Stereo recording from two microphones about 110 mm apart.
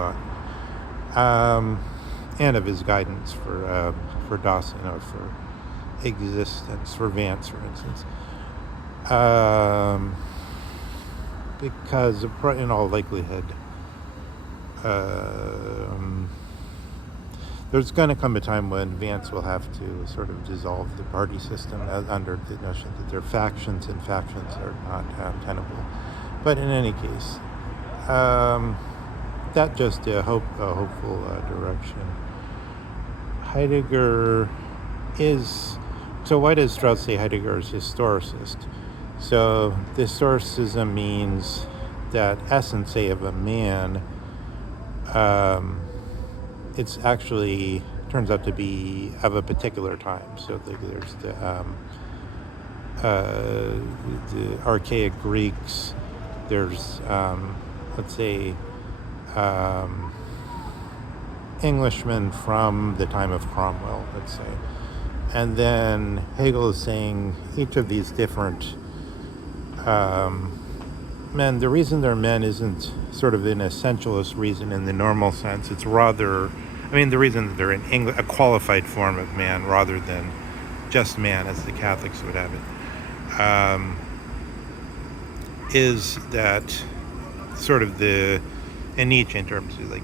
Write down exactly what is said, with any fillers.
um, and of his guidance for uh, for Dawson, you know, for existence, for Vance, for instance. Um, because in all likelihood, um, there's going to come a time when Vance will have to sort of dissolve the party system under the notion that they're factions and factions are not um, tenable. But in any case, um, that just a hope, a hopeful uh, direction. Heidegger is, so why does Strauss say Heidegger is historicist? So historicism means that essence, say, of a man, um, it's actually turns out to be of a particular time. So the, there's the, um, uh, the archaic Greeks. There's, um, let's say, um, Englishmen from the time of Cromwell, let's say. And then Hegel is saying each of these different um, men, the reason they're men isn't sort of an essentialist reason in the normal sense. It's rather, I mean, the reason that they're an Eng- a qualified form of man rather than just man, as the Catholics would have it, um, is that sort of the, in Nietzsche in terms of like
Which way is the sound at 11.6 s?
55° right (ahead or behind).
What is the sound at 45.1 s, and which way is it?
Speech, 55° right (ahead or behind).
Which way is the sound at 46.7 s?
55° right (ahead or behind).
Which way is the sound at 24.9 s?
40° right (ahead or behind).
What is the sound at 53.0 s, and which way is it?
Speech, 65° right (ahead or behind).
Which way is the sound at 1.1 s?
45° right (ahead or behind).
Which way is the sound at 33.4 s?
70° right (ahead or behind).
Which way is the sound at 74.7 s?
35° right (ahead or behind).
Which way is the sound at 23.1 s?
55° right (ahead or behind).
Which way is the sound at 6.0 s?
70° right (ahead or behind).